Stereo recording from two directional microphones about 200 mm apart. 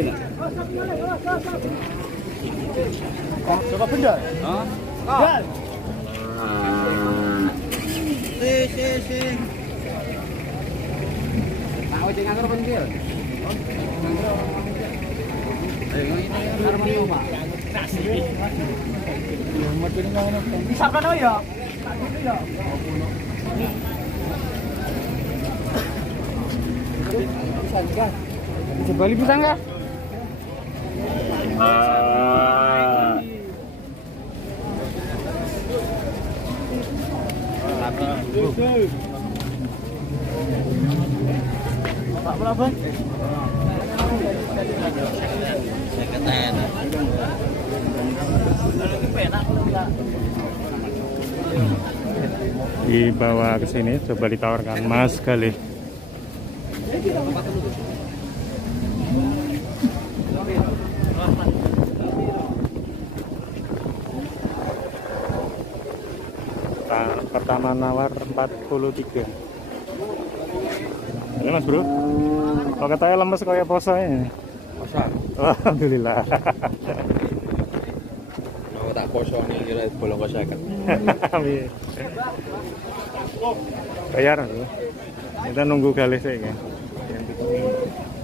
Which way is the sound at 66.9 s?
30° left (ahead or behind).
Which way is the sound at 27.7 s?
35° left (ahead or behind).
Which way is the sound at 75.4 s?
15° left (ahead or behind).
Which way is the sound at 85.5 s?
10° left (ahead or behind).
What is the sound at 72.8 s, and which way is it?
Speech, 15° left (ahead or behind).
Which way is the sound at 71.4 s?
30° left (ahead or behind).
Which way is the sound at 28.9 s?
35° left (ahead or behind).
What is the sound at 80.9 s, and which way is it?
Speech, centre (ahead or behind).